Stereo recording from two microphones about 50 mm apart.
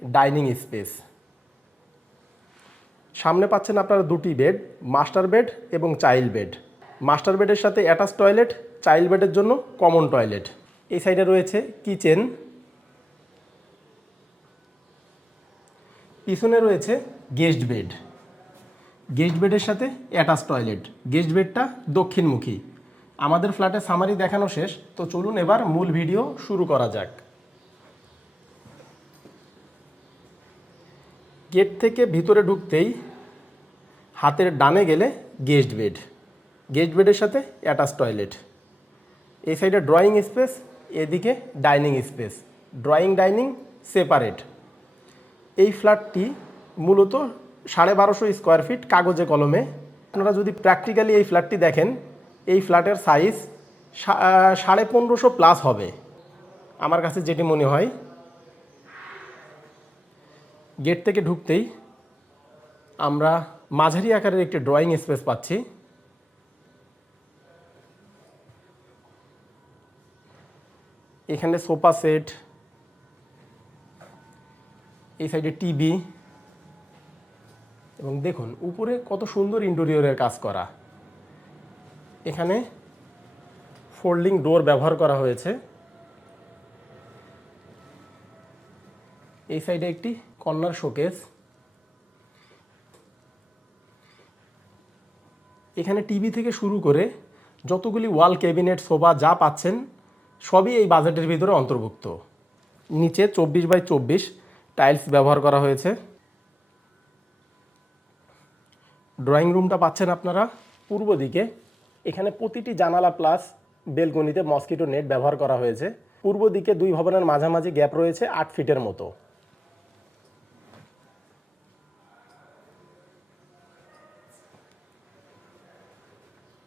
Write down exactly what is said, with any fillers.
Dining space. সামনে পাচ্ছেন আপনারা দুটি বেড, মাস্টার বেড এবং চাইল্ড বেড। মাস্টার বেডের সাথে অ্যাটাচ টয়লেট, চাইল্ড বেডের জন্য কমন টয়লেট। এই সাইডে রয়েছে কিচেন, পিছনে রয়েছে গেস্ট বেড। গেস্ট বেডের সাথে অ্যাটাচ টয়লেট। গেস্ট বেডটা দক্ষিণমুখী। আমাদের ফ্ল্যাটে সামারি দেখানো শেষ, তো চলুন এবার মূল ভিডিও শুরু করা যাক। গেট থেকে ভিতরে ঢুকতেই হাতের ডানে গেলে গেস্ট বেড। গেস্ট বেডের সাথে অ্যাটাচ টয়লেট। এই সাইডে ড্রয়িং স্পেস, এদিকে dining space. Drawing dining separate. এই ফ্ল্যাটটি মূলত সাড়ে বারোশো স্কোয়ার ফিট কাগজে কলমে। আপনারা যদি প্র্যাকটিক্যালি এই ফ্ল্যাটটি দেখেন, এই ফ্ল্যাটের সাইজ সাড়ে পনেরোশো প্লাস হবে আমার কাছে যেটি মনে হয়। গেট থেকে ঢুকতেই আমরা মাঝারি আকারের একটি ড্রয়িং স্পেস পাচ্ছি। এখানে সোফা সেট, এই সাইডে টিভি, এবং দেখুন উপরে কত সুন্দর ইন্টেরিয়রের কাজ করা। এখানে ফোল্ডিং ডোর ব্যবহার করা হয়েছে। এই সাইডে একটি কর্নার শোকেস। এখানে টিভি থেকে শুরু করে যতগুলি ওয়াল ক্যাবিনেট, সোফা যা পাচ্ছেন সবই এই বাজেটের ভিতরে অন্তর্ভুক্ত। নিচে চব্বিশ বাই চব্বিশ টাইলস ব্যবহার করা হয়েছে। ড্রয়িং রুমটা পাচ্ছেন আপনারা পূর্ব দিকে। এখানে প্রতিটি জানালা প্লাস বেলকনিতে মসকিটো নেট ব্যবহার করা হয়েছে। পূর্ব দিকে দুই ভবনের মাঝামাঝি গ্যাপ রয়েছে আট ফিটের মতো।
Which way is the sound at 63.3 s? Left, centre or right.
Left.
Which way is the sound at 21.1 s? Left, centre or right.
Left.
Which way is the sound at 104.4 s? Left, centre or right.
Left.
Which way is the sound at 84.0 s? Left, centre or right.
Left.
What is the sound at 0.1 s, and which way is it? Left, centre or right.
Speech, left.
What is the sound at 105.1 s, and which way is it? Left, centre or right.
Speech, left.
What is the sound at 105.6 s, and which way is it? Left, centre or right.
Speech, left.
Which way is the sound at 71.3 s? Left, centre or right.
Left.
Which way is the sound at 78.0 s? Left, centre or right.
Left.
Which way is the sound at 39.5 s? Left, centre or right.
Left.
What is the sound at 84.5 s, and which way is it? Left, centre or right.
Speech, left.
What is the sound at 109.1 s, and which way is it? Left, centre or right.
Speech, left.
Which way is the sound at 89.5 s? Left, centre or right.
Left.